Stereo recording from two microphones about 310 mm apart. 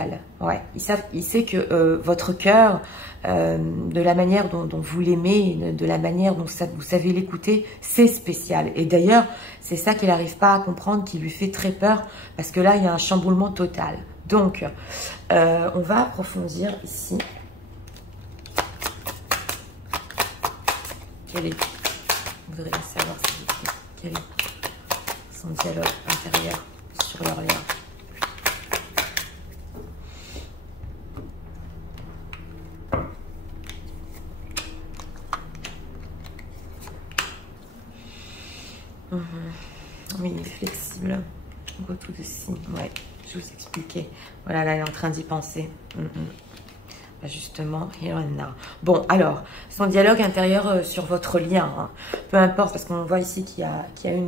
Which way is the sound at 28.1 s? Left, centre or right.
Centre.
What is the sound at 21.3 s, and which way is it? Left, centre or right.
Speech, centre.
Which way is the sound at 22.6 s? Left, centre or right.
Centre.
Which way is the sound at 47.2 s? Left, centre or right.
Centre.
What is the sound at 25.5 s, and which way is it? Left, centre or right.
Speech, centre.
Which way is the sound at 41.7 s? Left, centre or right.
Centre.